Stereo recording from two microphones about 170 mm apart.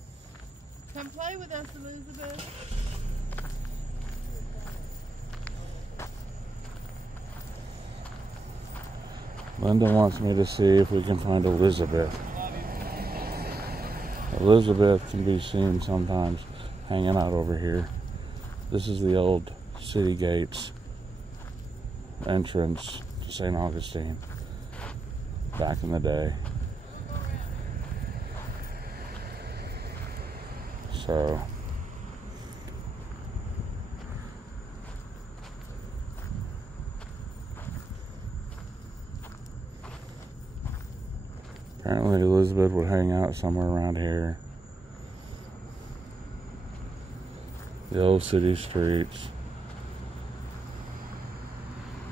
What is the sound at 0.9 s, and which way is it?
Speech, 45° right (ahead or behind).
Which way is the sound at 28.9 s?
65° right (ahead or behind).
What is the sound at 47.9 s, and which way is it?
Speech, 35° right (ahead or behind).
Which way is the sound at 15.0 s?
45° right (ahead or behind).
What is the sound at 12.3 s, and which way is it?
Vehicle, 55° right (ahead or behind).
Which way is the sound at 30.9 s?
25° right (ahead or behind).